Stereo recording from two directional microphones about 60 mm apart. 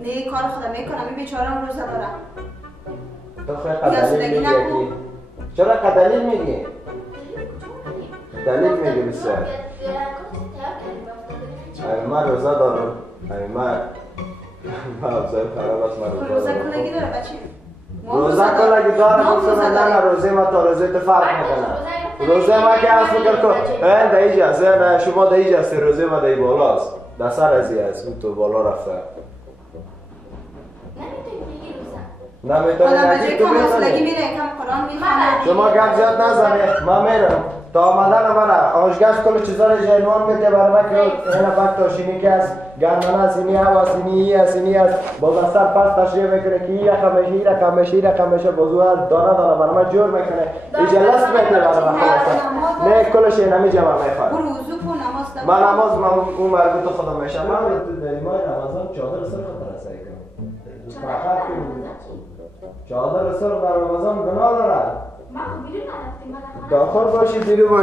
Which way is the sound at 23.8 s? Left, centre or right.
Right.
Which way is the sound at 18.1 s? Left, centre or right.
Right.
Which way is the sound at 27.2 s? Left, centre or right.
Right.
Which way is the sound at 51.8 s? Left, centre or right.
Right.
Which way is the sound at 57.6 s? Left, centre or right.
Centre.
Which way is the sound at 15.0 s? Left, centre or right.
Right.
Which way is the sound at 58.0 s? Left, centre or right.
Left.